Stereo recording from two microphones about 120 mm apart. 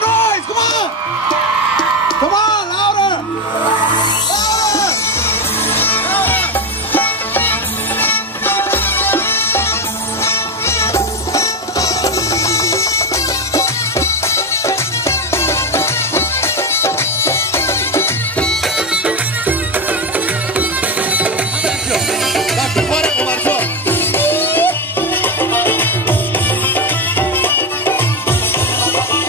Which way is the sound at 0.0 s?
20° left (ahead or behind).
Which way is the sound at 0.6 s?
35° left (ahead or behind).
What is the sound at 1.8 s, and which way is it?
Music, 35° left (ahead or behind).